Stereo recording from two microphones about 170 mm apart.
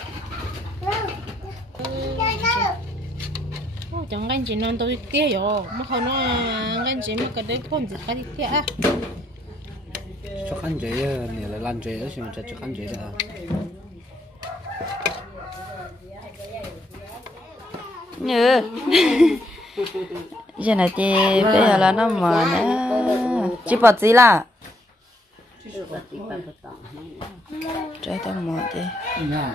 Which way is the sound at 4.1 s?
90° right.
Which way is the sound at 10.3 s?
10° right (ahead or behind).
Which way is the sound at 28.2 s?
Centre (ahead or behind).